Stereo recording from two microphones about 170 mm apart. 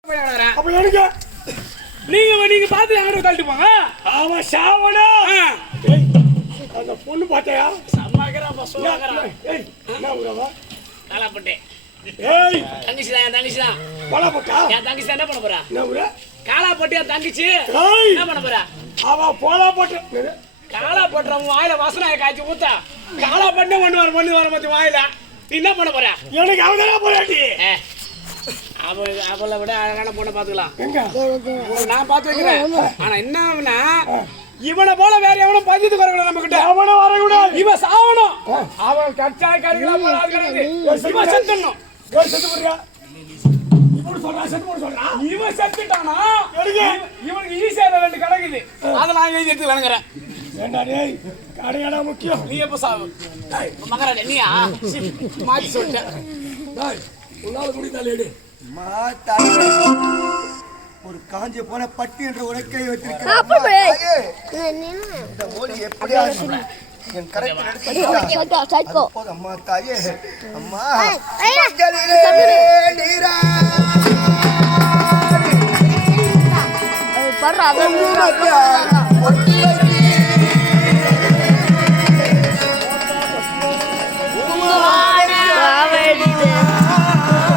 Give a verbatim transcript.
அப்ப எனக்கு நீங்க நீங்க பாத்து யாரும் தள்ளிட்டுப்பாங்க. ஆமா சாவனா அந்த பொண்ணு பார்த்தையா சம்மாகரா பசோகரா ஏய் என்ன ஊரவா காலாப்பட்டே ஏய் தங்கச்சி தான் தங்கச்சி தான் காலாப்பட்டா என் தங்கச்சி என்ன பண்ண போறா என்ன ஊரா காலாப்பட்டி என் தங்கச்சி என்ன பண்ண போறா அவ போலாப்பட்ட காலாப்பட்டறவங்க வாயில வாசனை காய்ச்சி ஊத்தா காலாப்பட்டே பண்ணுவார் பண்ணுவார் மத்த வாயில நீ என்ன பண்ண போறா எனக்கு அவதா போறாடி அவ அவளை விட அழகான பொண்ணை பாத்துக்கலாம் எங்க நான் பாத்து வைக்கிறேன் ஆனா என்னன்னா இவனை போல வேற எவனும் பதித்து வரக்கூடாது நம்ம கிட்ட அவன வரக்கூடாது இவ சாவணும் அவன் கச்சா கறிகளா போல ஆகிறது இவ செத்துறணும் ஏ செத்து போறியா இப்படி சொல்றா செத்து போற சொல்றா இவ செத்துட்டானா இவனுக்கு ஈஸியா ரெண்டு கணக்குது அத நான் எழுதி எடுத்து வணங்கறேன் ஏண்டா டேய் கடையடா முக்கியம் நீ எப்ப சாவு மகராஜா நீயா மாத்தி சொல்லிட்ட டேய் உன்னால முடிதாலேடி மாதா ஒரு காஞ்ச போன பட்டி என்ற உரைக்கை வச்சிருக்கேன் இந்த மோடி எப்படியா என் கரெக்ட் எடுத்து அம்மா தாயே அம்மா நீரா பர்றாத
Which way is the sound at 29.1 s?
45° right (ahead or behind).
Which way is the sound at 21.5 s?
65° right (ahead or behind).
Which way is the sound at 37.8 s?
45° right (ahead or behind).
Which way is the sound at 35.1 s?
60° right (ahead or behind).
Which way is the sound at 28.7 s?
40° right (ahead or behind).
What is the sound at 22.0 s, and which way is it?
A woman's voice, 60° right (ahead or behind).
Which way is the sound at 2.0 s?
50° right (ahead or behind).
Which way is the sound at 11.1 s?
50° right (ahead or behind).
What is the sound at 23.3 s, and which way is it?
Speech, 60° right (ahead or behind).